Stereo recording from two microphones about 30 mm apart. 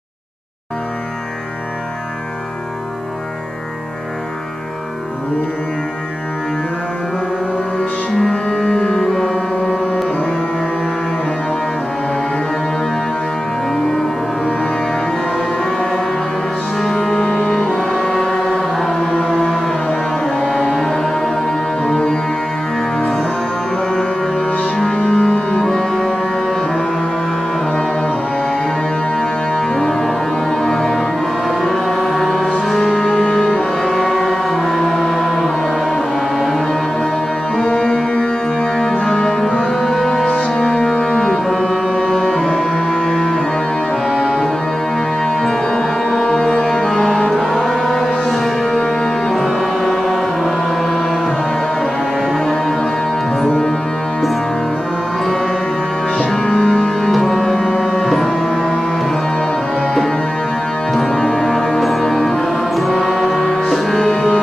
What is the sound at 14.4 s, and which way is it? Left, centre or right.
Music, left.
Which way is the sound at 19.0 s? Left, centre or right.
Centre.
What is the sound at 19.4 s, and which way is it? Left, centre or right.
Music, centre.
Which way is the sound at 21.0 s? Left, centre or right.
Centre.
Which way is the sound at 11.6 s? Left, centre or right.
Centre.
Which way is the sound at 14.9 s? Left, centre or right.
Left.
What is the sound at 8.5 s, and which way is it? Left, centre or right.
Cello, left.